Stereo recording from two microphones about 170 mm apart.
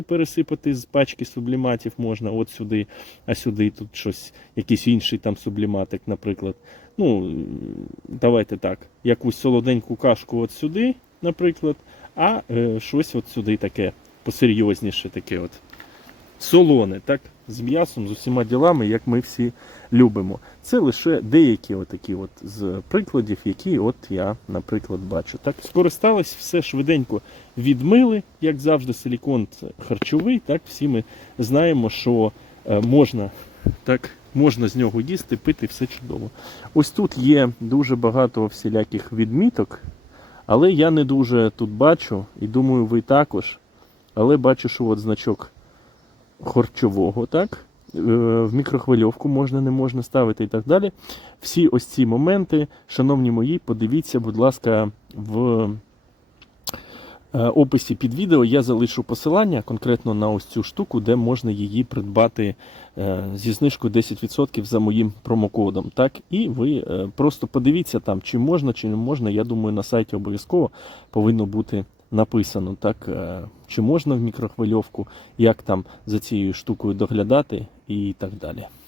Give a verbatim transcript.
пересипати з пачки субліматів можна от сюди, а сюди тут щось, якийсь інший там субліматик, наприклад. Ну, давайте так, якусь солоденьку кашку от сюди, наприклад, а е, щось от сюди таке, посерйозніше таке от. Солоне, так, з м'ясом, з усіма ділами, як ми всі любимо. Це лише деякі отакі от з прикладів, які от я, наприклад, бачу. Так, скористались, все швиденько відмили, як завжди, силікон харчовий, так, всі ми знаємо, що можна, так, можна з нього їсти, пити, все чудово. Ось тут є дуже багато всіляких відміток, але я не дуже тут бачу, і думаю, ви також, але бачу, що от значок харчового, так, в мікрохвильовку можна, не можна ставити і так далі. Всі ось ці моменти, шановні мої, подивіться, будь ласка, в описі під відео я залишу посилання конкретно на ось цю штуку, де можна її придбати зі знижкою десять відсотків за моїм промокодом. Так? І ви просто подивіться там, чи можна, чи не можна. Я думаю, на сайті обов'язково повинно бути написано, так, чи можна в мікрохвильовку, як там за цією штукою доглядати і так далі.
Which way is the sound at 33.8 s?
85° left.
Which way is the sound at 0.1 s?
45° left (ahead or behind).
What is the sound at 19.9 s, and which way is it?
Speech, 15° left (ahead or behind).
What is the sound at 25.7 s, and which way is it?
Speech, 40° left (ahead or behind).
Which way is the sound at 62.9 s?
35° left (ahead or behind).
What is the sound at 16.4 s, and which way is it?
Speech, 90° left.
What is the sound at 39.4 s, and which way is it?
Speech, 20° left (ahead or behind).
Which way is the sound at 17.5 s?
40° left (ahead or behind).